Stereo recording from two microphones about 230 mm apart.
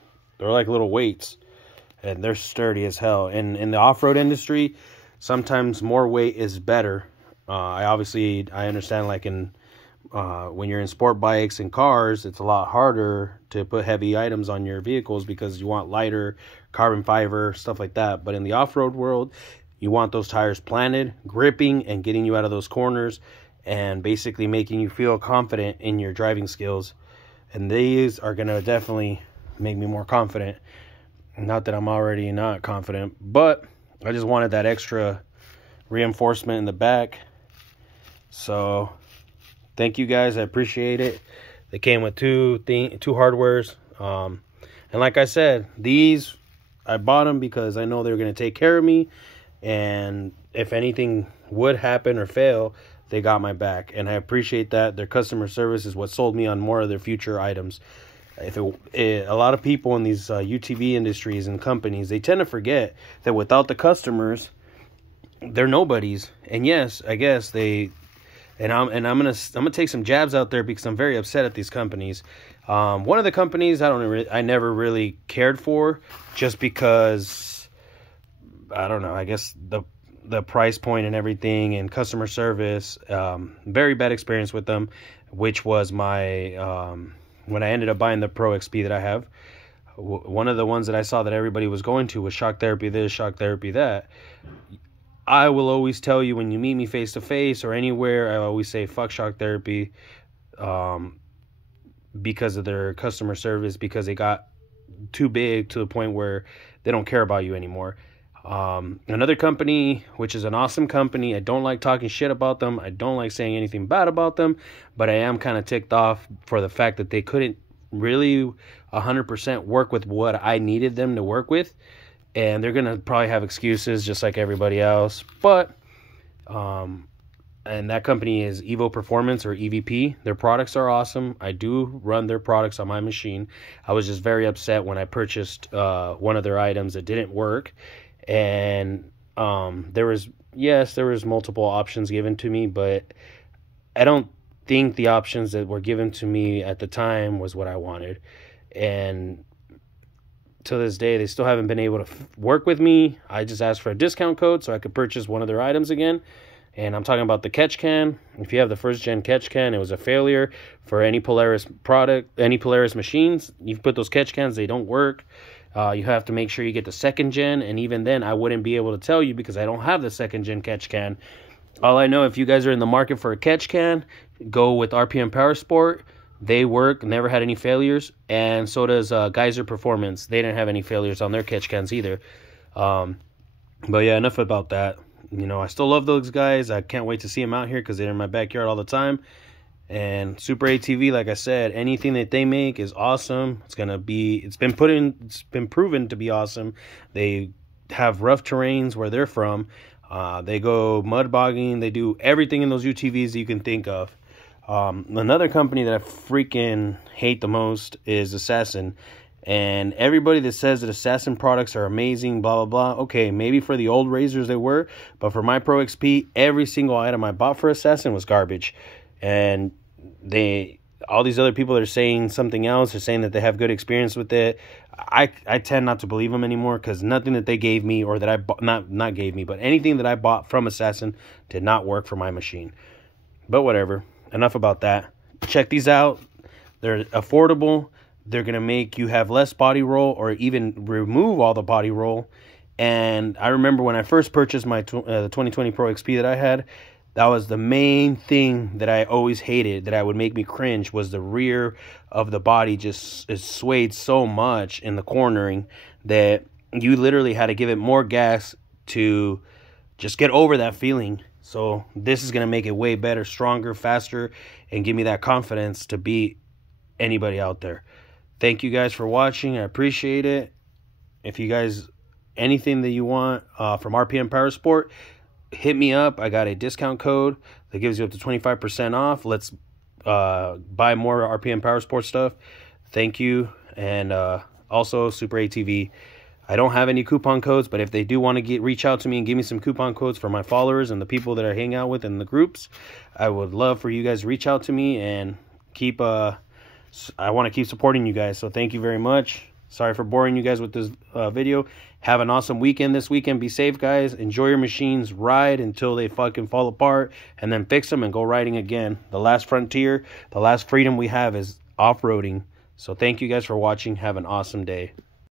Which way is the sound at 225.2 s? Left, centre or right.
Centre.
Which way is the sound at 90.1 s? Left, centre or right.
Centre.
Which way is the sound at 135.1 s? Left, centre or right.
Centre.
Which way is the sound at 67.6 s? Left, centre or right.
Centre.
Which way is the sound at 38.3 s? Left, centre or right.
Centre.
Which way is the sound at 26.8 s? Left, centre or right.
Centre.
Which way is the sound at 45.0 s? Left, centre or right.
Centre.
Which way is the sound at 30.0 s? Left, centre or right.
Centre.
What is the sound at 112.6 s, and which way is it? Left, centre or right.
Speech, centre.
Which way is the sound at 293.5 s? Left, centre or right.
Centre.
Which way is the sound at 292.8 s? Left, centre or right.
Centre.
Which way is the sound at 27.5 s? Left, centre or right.
Centre.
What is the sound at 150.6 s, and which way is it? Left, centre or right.
Speech, centre.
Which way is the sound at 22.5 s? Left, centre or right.
Centre.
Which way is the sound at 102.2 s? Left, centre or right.
Centre.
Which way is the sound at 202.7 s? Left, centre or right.
Centre.